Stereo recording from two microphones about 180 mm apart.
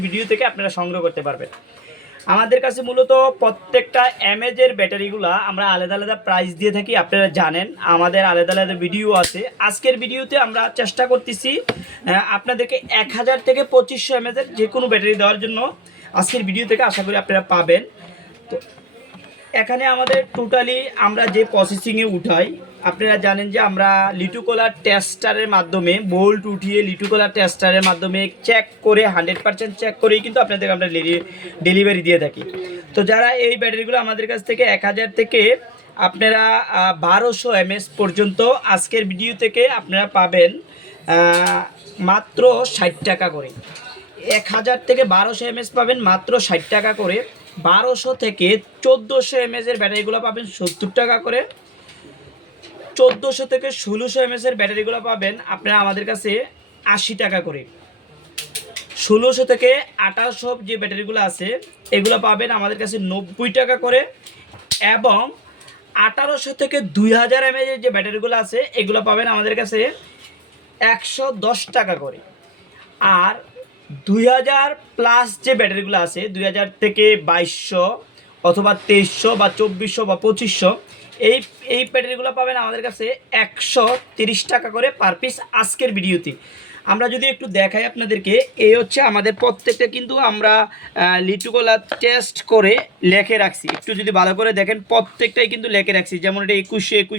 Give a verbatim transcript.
Video থেকে আপনারা সংগ্রহ করতে পারবেন। আমাদের কাছে মূলত প্রত্যেকটা এমএজের ব্যাটারিগুলা আমরা আলাদা আলাদা প্রাইস দিয়ে থাকি, আপনারা জানেন আমাদের আলাদা আলাদা ভিডিও আছে। আজকের ভিডিওতে আমরা চেষ্টা করতেছি আপনাদেরকে এক হাজার থেকে পঁচিশশো এমএজের যে কোনো ব্যাটারি দেওয়ার জন্য। আজকের ভিডিও থেকে আশা করি আপনারা পাবেন। তো এখানে আমাদের টোটালি আমরা যে প্রসেসিংয়ে উঠাই, আপনারা জানেন যে আমরা লিটুকোলার টেস্টারের মাধ্যমে বোল্ট উঠিয়ে লিটুকোলার টেস্টারের মাধ্যমে চেক করে হান্ড্রেড পার্সেন্ট চেক করেই কিন্তু আপনাদের আমরা ডেলিভারি দিয়ে থাকি। তো যারা এই ব্যাটারিগুলো আমাদের কাছ থেকে এক হাজার থেকে আপনারা বারোশো এমএস পর্যন্ত আজকের ভিডিও থেকে আপনারা পাবেন মাত্র ষাট টাকা করে। এক হাজার থেকে বারোশো এমএস পাবেন মাত্র ষাট টাকা করে। বারোশো থেকে চোদ্দোশো এমএসের ব্যাটারিগুলো পাবেন সত্তর টাকা করে। চোদ্দোশো থেকে ষোলোশো এমএসের ব্যাটারিগুলো পাবেন আপনারা আমাদের কাছে আশি টাকা করে। ষোলোশো থেকে আঠারোশো যে ব্যাটারিগুলো আছে এগুলো পাবেন আমাদের কাছে নব্বই টাকা করে। এবং আঠারোশো থেকে দুই হাজার এমএসের যে ব্যাটারিগুলো আছে এগুলো পাবেন আমাদের কাছে একশো দশ টাকা করে। আর দুই হাজার প্লাস যে ব্যাটারিগুলো আছে দুই হাজার থেকে বাইশশো অথবা তেইশশো বা চব্বিশশো বা পঁচিশশো এই এই ব্যাটারিগুলো পাবেন আমাদের কাছে একশো তিরিশ টাকা করে পার পিস। আজকের ভিডিওতে আমরা যদি একটু দেখাই আপনাদেরকে, এই হচ্ছে আমাদের প্রত্যেকটা কিন্তু আমরা লিটুকোলা টেস্ট করে লেখে রাখছি। একটু যদি ভালো করে দেখেন প্রত্যেকটাই কিন্তু লেখে রাখছি, যেমন এটা একুশশো একুশ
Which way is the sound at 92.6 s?
70° left (ahead or behind).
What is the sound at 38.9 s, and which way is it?
A man's voice, 55° left (ahead or behind).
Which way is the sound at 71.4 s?
60° left (ahead or behind).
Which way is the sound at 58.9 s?
60° left (ahead or behind).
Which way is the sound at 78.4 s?
60° left (ahead or behind).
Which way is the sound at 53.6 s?
60° left (ahead or behind).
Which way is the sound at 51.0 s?
50° left (ahead or behind).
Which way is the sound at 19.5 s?
60° left (ahead or behind).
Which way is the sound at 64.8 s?
55° left (ahead or behind).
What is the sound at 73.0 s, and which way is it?
Speech, 55° left (ahead or behind).